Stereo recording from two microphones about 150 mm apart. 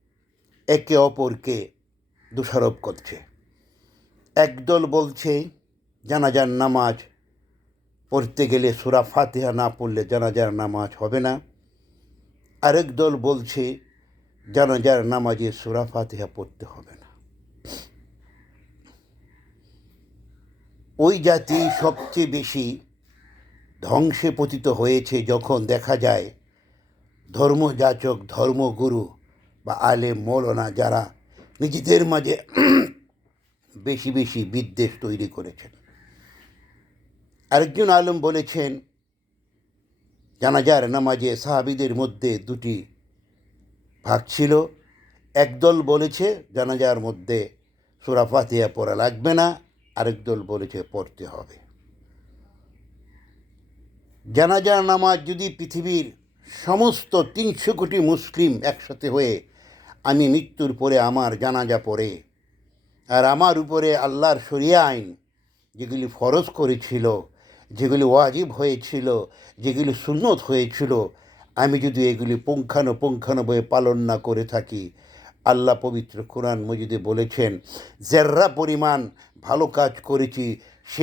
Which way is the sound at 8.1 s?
20° right (ahead or behind).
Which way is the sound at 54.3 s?
25° right (ahead or behind).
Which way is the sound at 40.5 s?
25° right (ahead or behind).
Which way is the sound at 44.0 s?
25° right (ahead or behind).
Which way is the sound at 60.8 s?
25° right (ahead or behind).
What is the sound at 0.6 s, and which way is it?
Speech, 20° right (ahead or behind).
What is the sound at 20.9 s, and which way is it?
Speech, 25° right (ahead or behind).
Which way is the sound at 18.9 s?
30° right (ahead or behind).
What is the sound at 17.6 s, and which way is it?
Cat, 25° right (ahead or behind).